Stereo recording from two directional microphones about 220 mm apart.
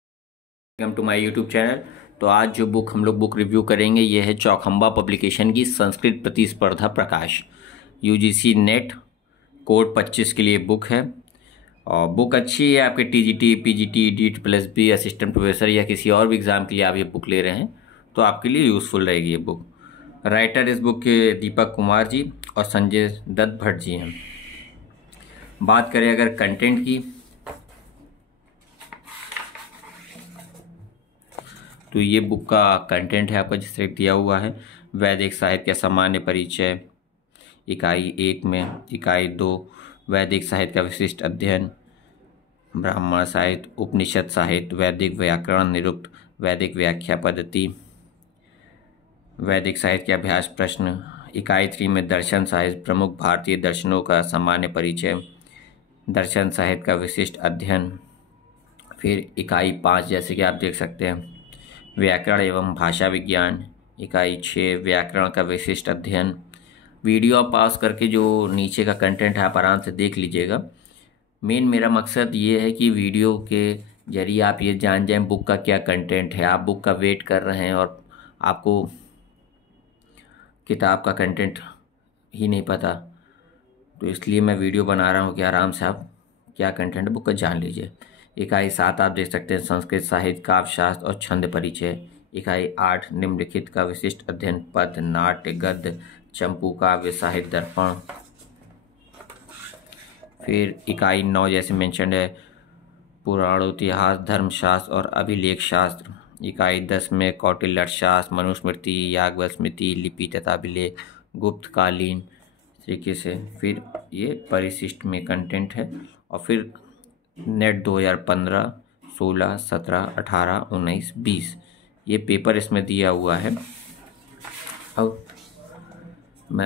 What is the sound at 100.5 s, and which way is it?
Speech, 50° left (ahead or behind).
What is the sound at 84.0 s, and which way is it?
Speech, 55° left (ahead or behind).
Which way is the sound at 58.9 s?
50° left (ahead or behind).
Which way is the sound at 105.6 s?
55° left (ahead or behind).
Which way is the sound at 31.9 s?
55° left (ahead or behind).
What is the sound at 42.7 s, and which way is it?
Speech, 55° left (ahead or behind).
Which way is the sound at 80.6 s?
55° left (ahead or behind).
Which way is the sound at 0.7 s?
55° left (ahead or behind).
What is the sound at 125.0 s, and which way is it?
Speech, 55° left (ahead or behind).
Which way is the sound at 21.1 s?
55° left (ahead or behind).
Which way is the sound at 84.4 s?
55° left (ahead or behind).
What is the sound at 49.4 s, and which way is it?
Speech, 55° left (ahead or behind).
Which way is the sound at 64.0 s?
55° left (ahead or behind).